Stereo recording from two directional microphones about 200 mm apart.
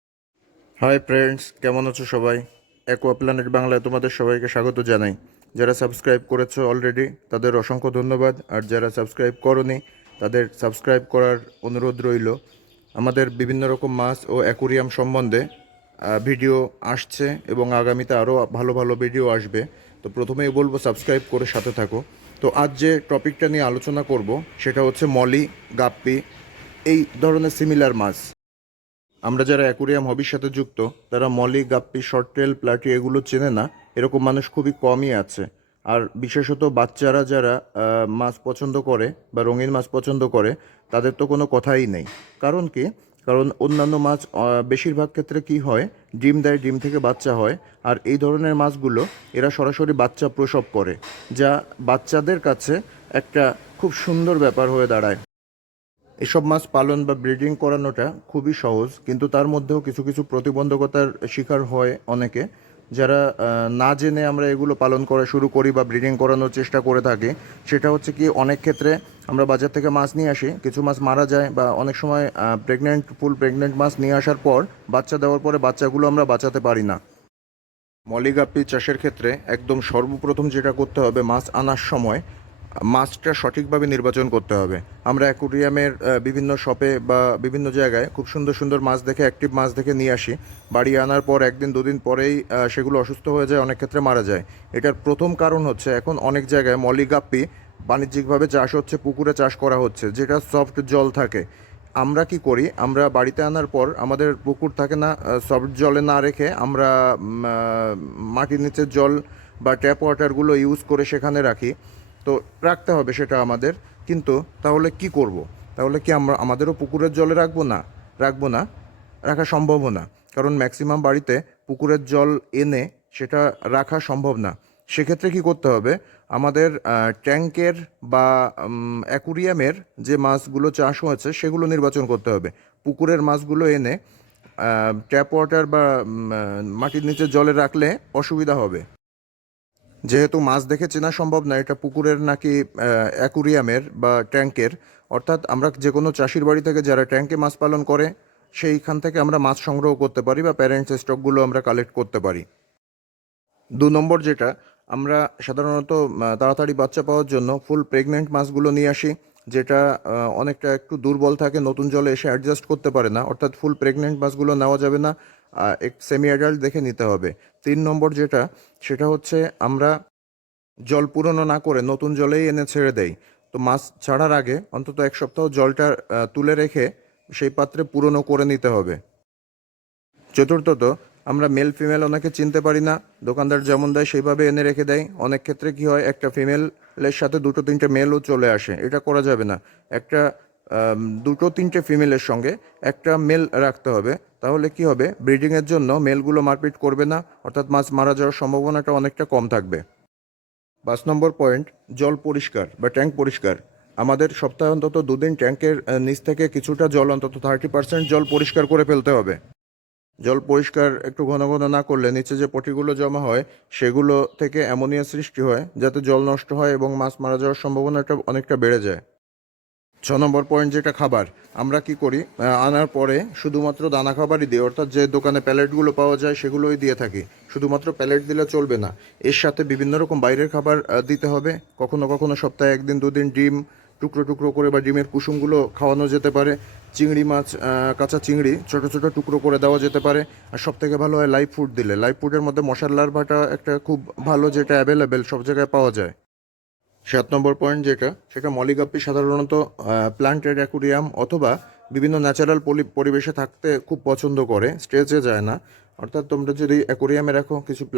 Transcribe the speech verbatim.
Hi friends, কেমন আছো সবাই? অ্যাকোয়া প্ল্যানেট বাংলায় তোমাদের সবাইকে স্বাগত জানাই। যারা সাবস্ক্রাইব করেছো অলরেডি তাদের অসংখ্য ধন্যবাদ, আর যারা সাবস্ক্রাইব করোনি তাদের সাবস্ক্রাইব করার অনুরোধ রইল। আমাদের বিভিন্ন রকম মাছ ও অ্যাকোরিয়াম সম্বন্ধে ভিডিও আসছে এবং আগামীতে আরও ভালো ভালো ভিডিও আসবে। তো প্রথমেই বলবো সাবস্ক্রাইব করে সাথে থাকো। তো আজ যে টপিকটা নিয়ে আলোচনা করব সেটা হচ্ছে মলি, গাপ্পি, এই ধরনের সিমিলার মাছ। আমরা যারা অ্যাকোরিয়াম হবির সাথে যুক্ত তারা মলি, গাপ্পি, শর্টটেল, প্লাটি এগুলো চেনে না, এরকম মানুষ খুবই কমই আছে। আর বিশেষত বাচ্চারা যারা মাছ পছন্দ করে বা রঙিন মাছ পছন্দ করে তাদের তো কোনো কথাই নেই। কারণ কি? কারণ অন্যান্য মাছ বেশিরভাগ ক্ষেত্রে কি হয়, ডিম দেয়, ডিম থেকে বাচ্চা হয়। আর এই ধরনের মাছগুলো এরা সরাসরি বাচ্চা প্রসব করে, যা বাচ্চাদের কাছে একটা খুব সুন্দর ব্যাপার হয়ে দাঁড়ায়। এসব মাছ পালন বা ব্রিডিং করানোটা খুবই সহজ, কিন্তু তার মধ্যেও কিছু কিছু প্রতিবন্ধকতার শিকার হয় অনেকে। যারা না জেনে আমরা এগুলো পালন করা শুরু করি বা ব্রিডিং করানোর চেষ্টা করে থাকি, সেটা হচ্ছে কি, অনেক ক্ষেত্রে আমরা বাজার থেকে মাছ নিয়ে আসি, কিছু মাছ মারা যায়, বা অনেক সময় প্রেগনেন্ট ফুল প্রেগনেন্ট মাছ নিয়ে আসার পর বাচ্চা দেওয়ার পরে বাচ্চাগুলো আমরা বাঁচাতে পারি না। মলি, গাপ্পি চাষের ক্ষেত্রে একদম সর্বপ্রথম যেটা করতে হবে, মাছ আনার সময় মাছটা সঠিকভাবে নির্বাচন করতে হবে। আমরা অ্যাকোরিয়ামের বিভিন্ন শপে বা বিভিন্ন জায়গায় খুব সুন্দর সুন্দর মাছ দেখে, অ্যাক্টিভ মাছ দেখে নিয়ে আসি। বাড়ি আনার পর একদিন দুদিন পরেই সেগুলো অসুস্থ হয়ে যায়, অনেক ক্ষেত্রে মারা যায়। এটার প্রথম কারণ হচ্ছে, এখন অনেক জায়গায় মলি, গাপ্পি বাণিজ্যিকভাবে চাষ হচ্ছে, পুকুরে চাষ করা হচ্ছে, যেটা সফট জল থাকে। আমরা কি করি, আমরা বাড়িতে আনার পর আমাদের পুকুর থাকে না, সফট জলে না রেখে আমরা মাটির নিচের জল বা ট্যাপ ওয়াটারগুলো ইউজ করে সেখানে রাখি। তো রাখতে হবে সেটা আমাদের, কিন্তু তাহলে কি করব? তাহলে কি আমরা আমাদেরও পুকুরের জলে রাখবো না? রাখবো না, রাখা সম্ভবও না। কারণ ম্যাক্সিমাম বাড়িতে পুকুরের জল এনে সেটা রাখা সম্ভব না। সেক্ষেত্রে কি করতে হবে, আমাদের ট্যাঙ্কের বা অ্যাকোরিয়ামের যে মাছগুলো চাষ হয়েছে সেগুলো নির্বাচন করতে হবে। পুকুরের মাছগুলো এনে ট্যাপ ওয়াটার বা মাটির নিচে জলে রাখলে অসুবিধা হবে। যেহেতু মাছ দেখে চেনা সম্ভব না এটা পুকুরের নাকি অ্যাকোরিয়ামের বা ট্যাঙ্কের, অর্থাৎ আমরা যে কোনো চাষির বাড়ি থেকে যারা ট্যাঙ্কে মাছ পালন করে সেইখান থেকে আমরা মাছ সংগ্রহ করতে পারি বা প্যারেন্টস স্টকগুলো আমরা কালেক্ট করতে পারি। দু নম্বর যেটা, আমরা সাধারণত তাড়াতাড়ি বাচ্চা পাওয়ার জন্য ফুল প্রেগনেন্ট মাছগুলো নিয়ে আসি, যেটা অনেকটা একটু দুর্বল থাকে, নতুন জলে এসে অ্যাডজাস্ট করতে পারে না, অর্থাৎ ফুল প্রেগনেন্ট মাছগুলো নেওয়া যাবে না, এক সেমি অ্যাডাল্ট দেখে নিতে হবে। তিন নম্বর যেটা, সেটা হচ্ছে আমরা জল পুরনো না করে নতুন জলেই এনে ছেড়ে দেই। তো মাছ ছাড়ার আগে অন্তত এক সপ্তাহ জলটা তুলে রেখে সেই পাত্রে পুরনো করে নিতে হবে। চতুর্থত, আমরা মেল ফিমেল অনেকে চিনতে পারি না, দোকানদার যেমন দেয় সেইভাবে এনে রেখে দেয়। অনেক ক্ষেত্রে কি হয়, একটা ফিমেলের সাথে দুটো তিনটে মেলও চলে আসে, এটা করা যাবে না। একটা দুটো তিনটে ফিমেলের সঙ্গে একটা মেল রাখতে হবে, তাহলে কি হবে, ব্রিডিংয়ের জন্য মেলগুলো মারপিট করবে না, অর্থাৎ মাছ মারা যাওয়ার সম্ভাবনাটা অনেকটা কম থাকবে। পাঁচ নম্বর পয়েন্ট, জল পরিষ্কার বা ট্যাঙ্ক পরিষ্কার। আমাদের সপ্তাহে অন্তত দুদিন ট্যাঙ্কের নিচ থেকে কিছুটা জল, অন্তত থার্টি পার্সেন্ট জল পরিষ্কার করে ফেলতে হবে। জল পরিষ্কার একটু ঘন ঘন না করলে নিচে যে পটিগুলো জমা হয় সেগুলো থেকে অ্যামোনিয়া সৃষ্টি হয়, যাতে জল নষ্ট হয় এবং মাছ মারা যাওয়ার সম্ভাবনাটা অনেকটা বেড়ে যায়। ছ নম্বর পয়েন্ট যেটা, খাবার। আমরা কি করি, আনার পরে শুধুমাত্র দানা খাবারই দিই, অর্থাৎ যে দোকানে প্যালেটগুলো পাওয়া যায় সেগুলোই দিয়ে থাকি। শুধুমাত্র প্যালেট দিলে চলবে না, এর সাথে বিভিন্ন রকম বাইরের খাবার দিতে হবে। কখনো কখনো সপ্তাহে একদিন দুদিন ডিম টুকরো টুকরো করে বা ডিমের কুসুমগুলো খাওয়ানো যেতে পারে। চিংড়ি মাছ, কাঁচা চিংড়ি ছোটো ছোটো টুকরো করে দেওয়া যেতে পারে। আর সব থেকে ভালো হয় লাইভ ফুড দিলে। লাইভ ফুডের মধ্যে মশার লার্ভাটা একটা খুব ভালো, যেটা অ্যাভেলেবেল সব জায়গায় পাওয়া যায়। সাত নম্বর পয়েন্ট যেটা, সেটা মলি, গাপ্পি সাধারণত প্ল্যান্টেড অ্যাকোরিয়াম অথবা বিভিন্ন ন্যাচারাল পরিবেশে থাকতে খুব পছন্দ করে, স্ট্রেচে যায় না। অর্থাৎ তোমরা যদি অ্যাকোরিয়ামে রাখো, কিছু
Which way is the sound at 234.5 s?
40° right (ahead or behind).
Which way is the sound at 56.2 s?
25° right (ahead or behind).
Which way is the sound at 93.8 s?
40° right (ahead or behind).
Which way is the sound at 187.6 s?
40° right (ahead or behind).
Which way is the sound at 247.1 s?
35° right (ahead or behind).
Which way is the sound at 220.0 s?
35° right (ahead or behind).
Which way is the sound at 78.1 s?
35° right (ahead or behind).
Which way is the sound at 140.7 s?
40° right (ahead or behind).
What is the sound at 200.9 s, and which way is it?
Speech, 30° right (ahead or behind).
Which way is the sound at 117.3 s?
40° right (ahead or behind).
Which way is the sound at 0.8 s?
35° right (ahead or behind).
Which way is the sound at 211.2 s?
35° right (ahead or behind).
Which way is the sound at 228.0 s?
20° right (ahead or behind).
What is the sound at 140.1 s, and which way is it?
Speech, 40° right (ahead or behind).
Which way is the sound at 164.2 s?
40° right (ahead or behind).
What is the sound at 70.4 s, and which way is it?
Speech, 45° right (ahead or behind).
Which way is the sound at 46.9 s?
40° right (ahead or behind).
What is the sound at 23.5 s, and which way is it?
Speech, 30° right (ahead or behind).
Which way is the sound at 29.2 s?
25° right (ahead or behind).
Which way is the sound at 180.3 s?
40° right (ahead or behind).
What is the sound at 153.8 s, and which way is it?
Speech, 30° right (ahead or behind).